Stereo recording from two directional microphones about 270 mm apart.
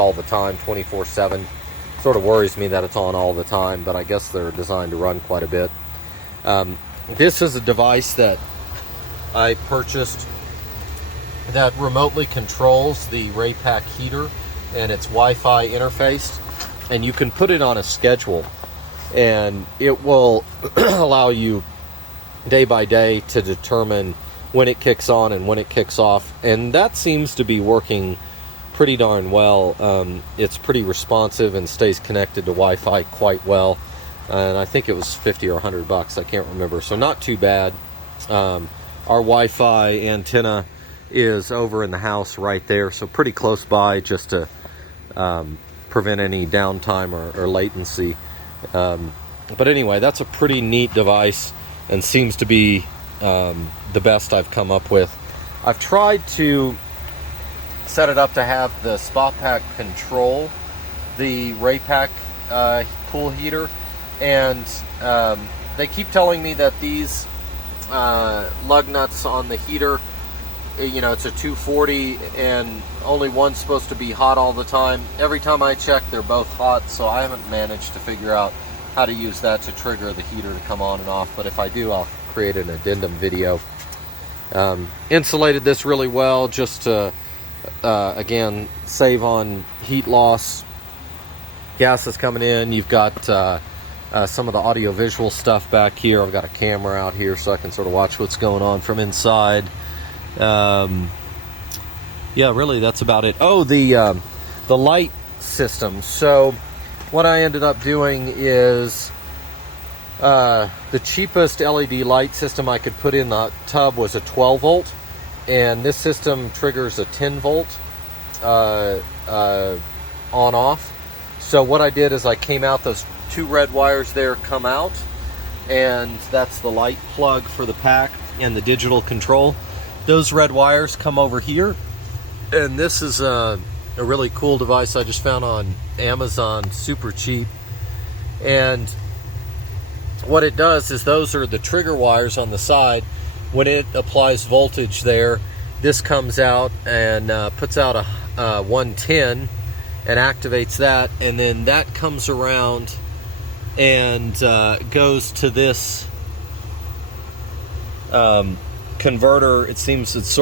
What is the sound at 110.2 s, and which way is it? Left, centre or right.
Speech, centre.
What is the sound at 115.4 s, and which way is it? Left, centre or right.
Speech, centre.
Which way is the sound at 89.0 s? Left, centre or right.
Centre.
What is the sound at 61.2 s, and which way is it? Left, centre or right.
Speech, centre.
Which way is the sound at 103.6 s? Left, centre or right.
Centre.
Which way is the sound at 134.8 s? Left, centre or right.
Centre.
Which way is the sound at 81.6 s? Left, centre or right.
Centre.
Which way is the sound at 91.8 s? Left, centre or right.
Centre.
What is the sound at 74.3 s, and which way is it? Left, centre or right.
Speech, centre.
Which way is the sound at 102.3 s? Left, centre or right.
Right.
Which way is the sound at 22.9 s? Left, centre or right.
Centre.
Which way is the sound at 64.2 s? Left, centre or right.
Centre.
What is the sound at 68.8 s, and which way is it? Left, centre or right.
Speech, centre.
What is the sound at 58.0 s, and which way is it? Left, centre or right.
Speech, centre.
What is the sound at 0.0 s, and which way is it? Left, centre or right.
Speech, centre.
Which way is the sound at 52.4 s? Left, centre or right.
Right.